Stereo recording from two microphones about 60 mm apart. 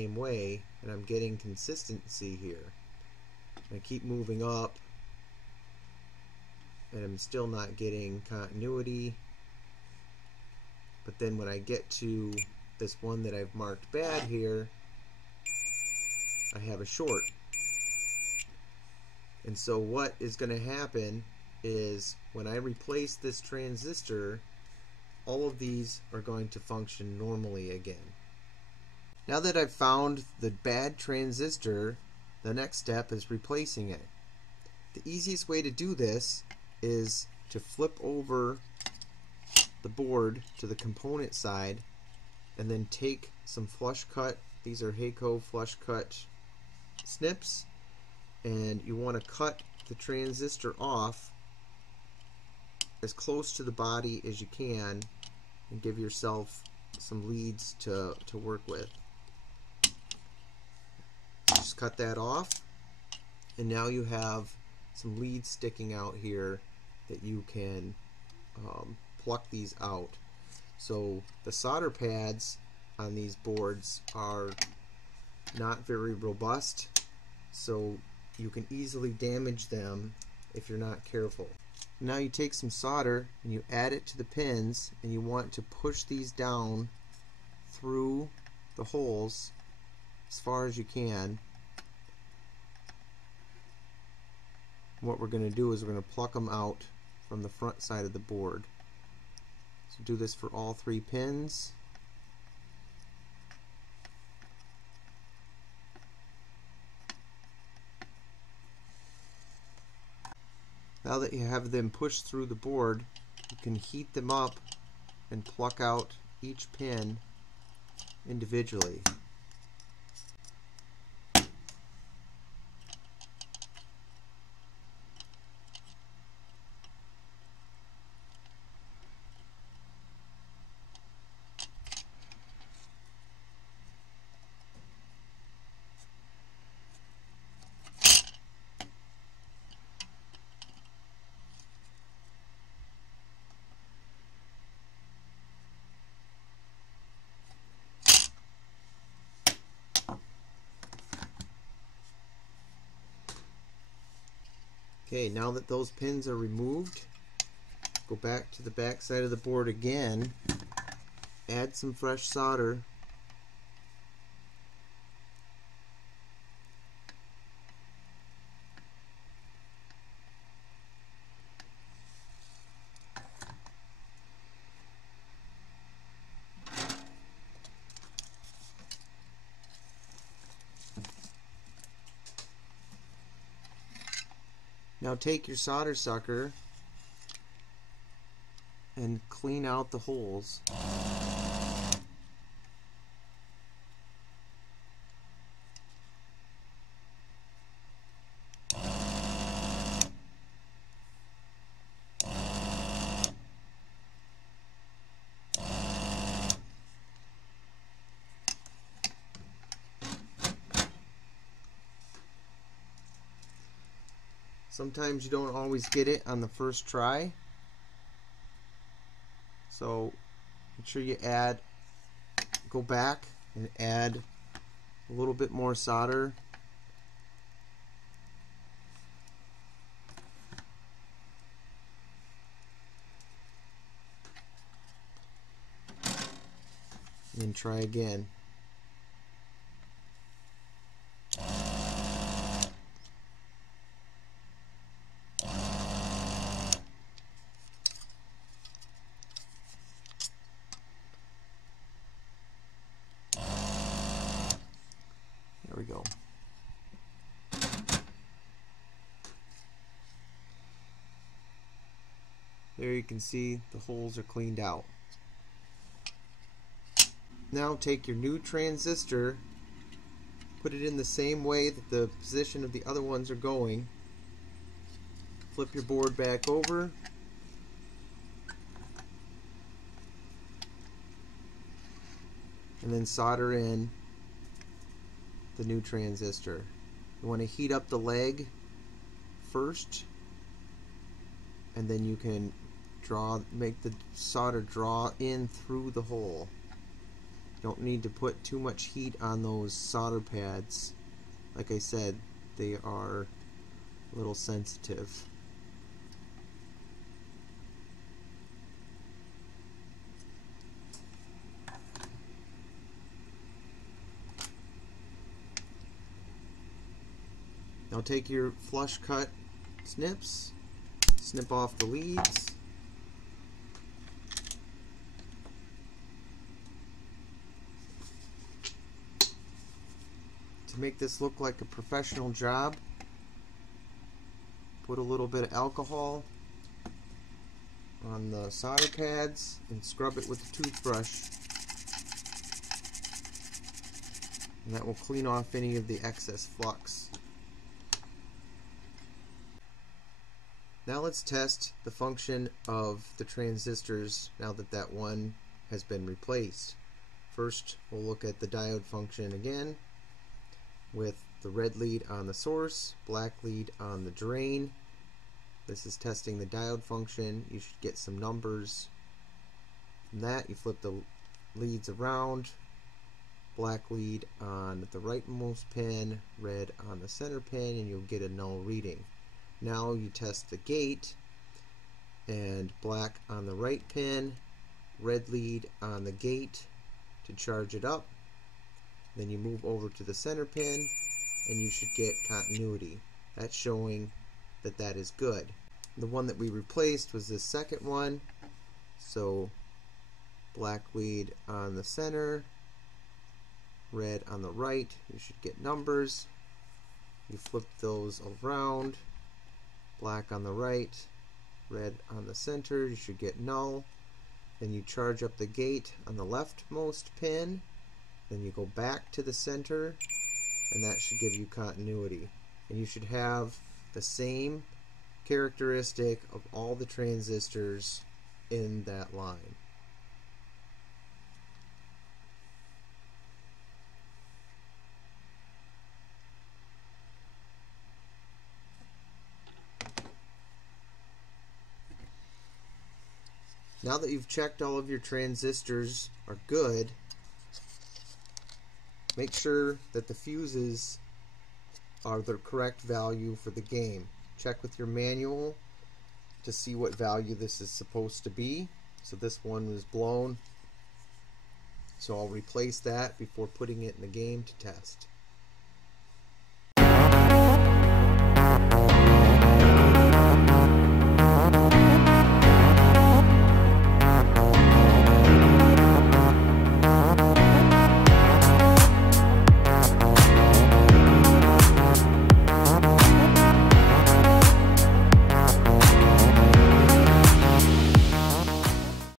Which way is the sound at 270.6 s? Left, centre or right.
Left.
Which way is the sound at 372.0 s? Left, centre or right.
Left.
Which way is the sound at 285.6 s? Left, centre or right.
Left.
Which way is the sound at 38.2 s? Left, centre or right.
Left.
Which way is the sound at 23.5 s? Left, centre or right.
Left.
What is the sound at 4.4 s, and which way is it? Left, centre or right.
Speech, left.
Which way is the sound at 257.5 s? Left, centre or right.
Centre.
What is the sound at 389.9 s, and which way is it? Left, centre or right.
Speech, left.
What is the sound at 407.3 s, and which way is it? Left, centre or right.
Speech, left.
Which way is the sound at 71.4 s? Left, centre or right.
Left.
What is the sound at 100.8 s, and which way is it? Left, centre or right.
Speech, left.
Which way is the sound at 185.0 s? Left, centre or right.
Left.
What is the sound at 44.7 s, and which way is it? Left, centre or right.
Speech, left.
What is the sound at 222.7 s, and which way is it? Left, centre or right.
Speech, left.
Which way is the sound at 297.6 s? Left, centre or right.
Left.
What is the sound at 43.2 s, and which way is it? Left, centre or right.
Speech, left.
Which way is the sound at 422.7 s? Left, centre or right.
Left.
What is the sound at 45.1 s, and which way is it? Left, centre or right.
Speech, left.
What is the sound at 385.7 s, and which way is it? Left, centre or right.
Speech, left.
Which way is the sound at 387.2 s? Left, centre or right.
Left.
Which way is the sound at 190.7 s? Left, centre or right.
Centre.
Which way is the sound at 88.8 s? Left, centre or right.
Left.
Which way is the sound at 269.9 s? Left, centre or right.
Centre.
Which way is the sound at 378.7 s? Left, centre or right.
Left.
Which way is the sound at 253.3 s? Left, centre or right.
Centre.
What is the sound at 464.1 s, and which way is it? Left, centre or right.
Speech, left.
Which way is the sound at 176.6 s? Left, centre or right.
Centre.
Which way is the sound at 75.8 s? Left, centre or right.
Left.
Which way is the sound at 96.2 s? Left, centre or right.
Left.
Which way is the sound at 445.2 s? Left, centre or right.
Left.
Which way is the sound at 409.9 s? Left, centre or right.
Left.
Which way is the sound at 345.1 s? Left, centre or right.
Left.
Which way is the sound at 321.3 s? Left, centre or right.
Left.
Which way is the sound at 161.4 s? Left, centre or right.
Left.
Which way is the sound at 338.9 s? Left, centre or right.
Left.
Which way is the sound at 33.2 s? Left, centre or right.
Left.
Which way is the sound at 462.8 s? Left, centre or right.
Left.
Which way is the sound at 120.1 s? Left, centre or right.
Left.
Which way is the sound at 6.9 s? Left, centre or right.
Left.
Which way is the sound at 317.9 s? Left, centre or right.
Left.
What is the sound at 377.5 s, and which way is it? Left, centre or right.
Speech, left.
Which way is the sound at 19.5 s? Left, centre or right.
Left.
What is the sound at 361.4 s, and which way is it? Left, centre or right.
Speech, left.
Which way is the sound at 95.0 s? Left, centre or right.
Left.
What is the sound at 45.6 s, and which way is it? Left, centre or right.
Speech, left.